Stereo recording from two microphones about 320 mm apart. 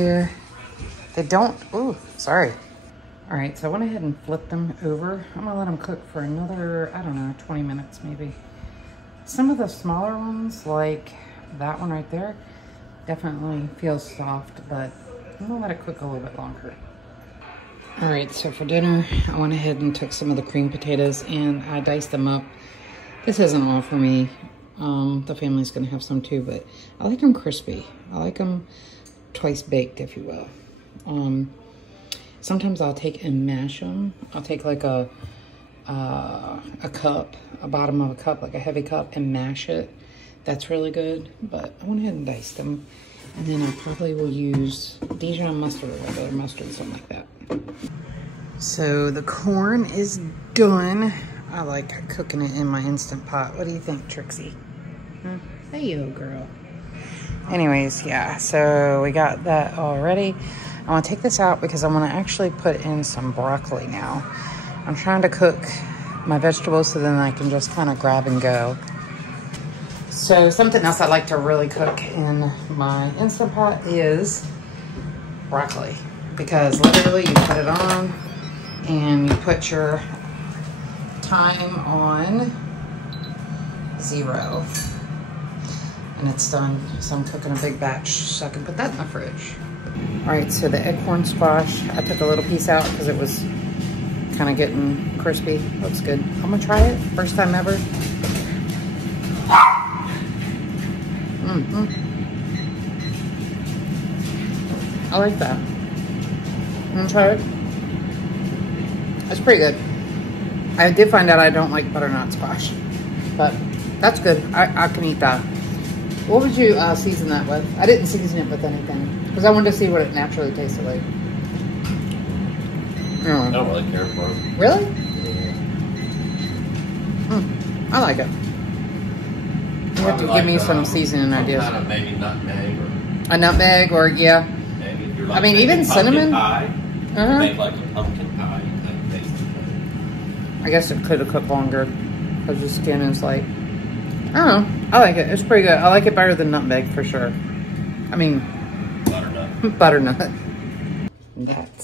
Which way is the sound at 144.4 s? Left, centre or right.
Centre.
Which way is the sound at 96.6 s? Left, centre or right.
Centre.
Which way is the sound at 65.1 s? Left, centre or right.
Centre.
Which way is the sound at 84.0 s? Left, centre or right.
Centre.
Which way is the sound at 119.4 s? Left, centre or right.
Centre.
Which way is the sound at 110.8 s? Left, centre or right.
Centre.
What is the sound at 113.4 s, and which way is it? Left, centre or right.
Speech, centre.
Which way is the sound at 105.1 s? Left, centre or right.
Centre.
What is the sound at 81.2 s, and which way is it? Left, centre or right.
A woman's voice, centre.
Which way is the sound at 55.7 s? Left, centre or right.
Centre.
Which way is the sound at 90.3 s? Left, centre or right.
Centre.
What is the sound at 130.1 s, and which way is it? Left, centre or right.
Speech, centre.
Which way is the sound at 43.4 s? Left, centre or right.
Centre.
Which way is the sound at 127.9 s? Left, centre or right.
Centre.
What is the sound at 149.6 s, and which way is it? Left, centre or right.
Speech, centre.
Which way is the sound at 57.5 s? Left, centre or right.
Centre.